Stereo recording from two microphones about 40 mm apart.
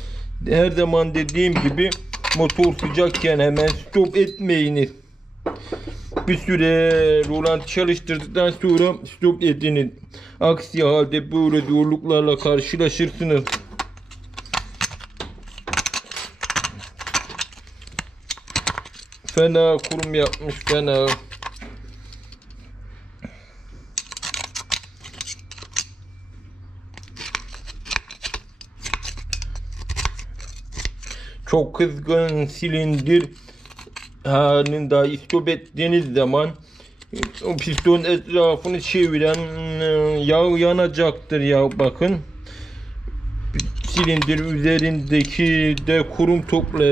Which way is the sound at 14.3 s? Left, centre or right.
Centre.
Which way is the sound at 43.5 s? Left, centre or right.
Centre.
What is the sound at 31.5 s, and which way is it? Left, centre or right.
A man's voice, centre.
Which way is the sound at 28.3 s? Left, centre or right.
Left.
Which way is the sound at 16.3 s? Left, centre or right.
Centre.